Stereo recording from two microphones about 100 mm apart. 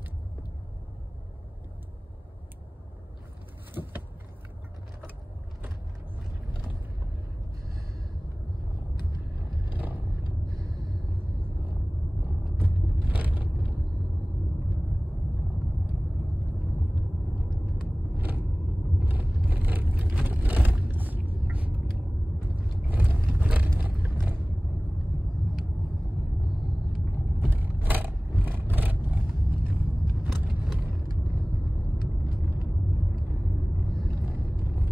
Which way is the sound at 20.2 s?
20° right (ahead or behind).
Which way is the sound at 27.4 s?
20° right (ahead or behind).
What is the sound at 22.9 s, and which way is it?
Vehicle, 20° right (ahead or behind).